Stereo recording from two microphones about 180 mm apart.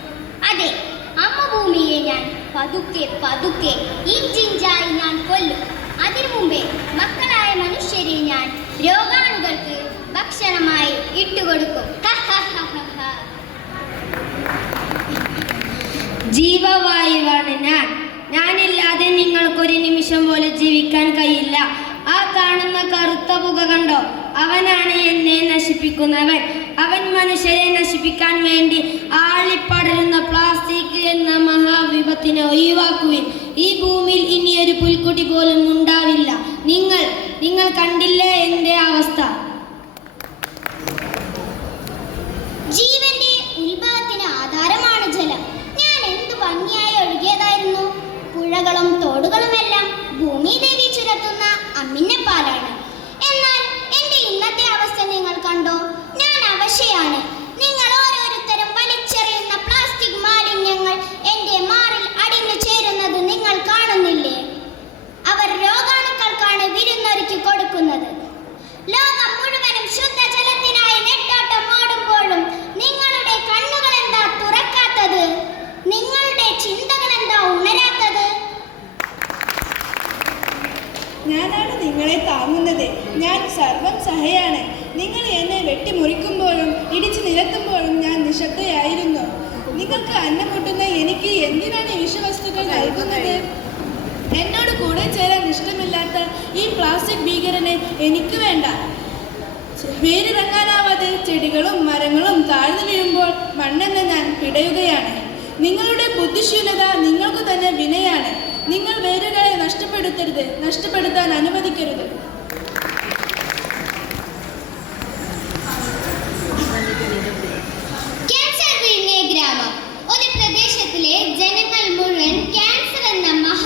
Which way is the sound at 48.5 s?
35° left (ahead or behind).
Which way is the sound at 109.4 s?
40° left (ahead or behind).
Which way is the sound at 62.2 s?
40° left (ahead or behind).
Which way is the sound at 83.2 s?
40° left (ahead or behind).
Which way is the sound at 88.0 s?
40° left (ahead or behind).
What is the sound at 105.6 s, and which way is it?
A woman's voice, 40° left (ahead or behind).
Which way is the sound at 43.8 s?
35° left (ahead or behind).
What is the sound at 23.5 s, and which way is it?
Speech, 35° left (ahead or behind).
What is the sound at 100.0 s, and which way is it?
A woman's voice, 40° left (ahead or behind).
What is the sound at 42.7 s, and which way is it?
Child singing, 35° left (ahead or behind).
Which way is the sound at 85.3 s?
40° left (ahead or behind).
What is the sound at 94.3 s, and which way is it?
A woman's voice, 35° left (ahead or behind).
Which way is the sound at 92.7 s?
40° left (ahead or behind).